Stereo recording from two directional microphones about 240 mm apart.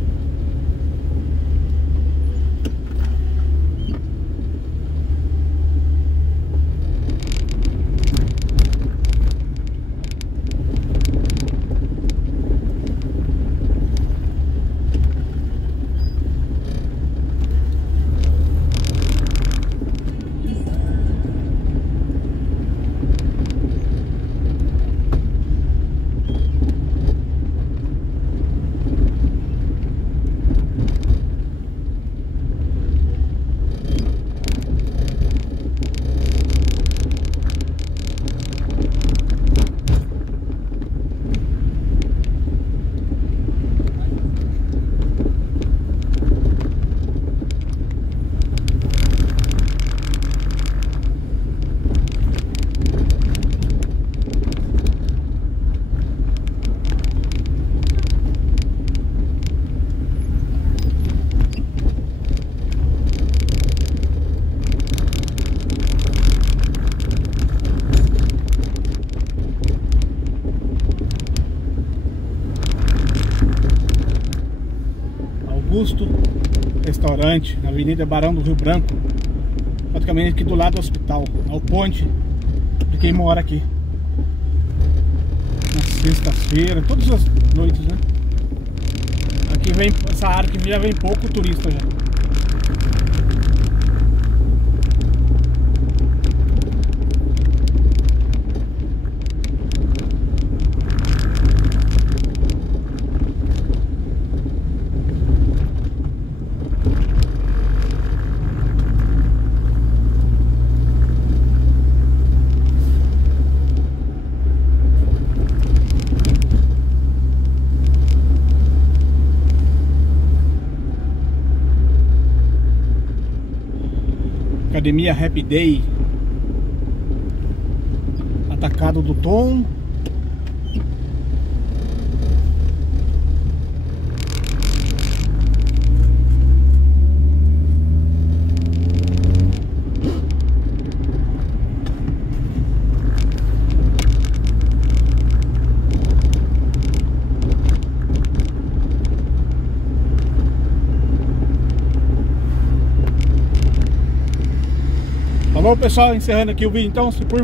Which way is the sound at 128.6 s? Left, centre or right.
Centre.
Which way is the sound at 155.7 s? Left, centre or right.
Right.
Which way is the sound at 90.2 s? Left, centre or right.
Right.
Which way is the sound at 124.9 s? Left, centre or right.
Right.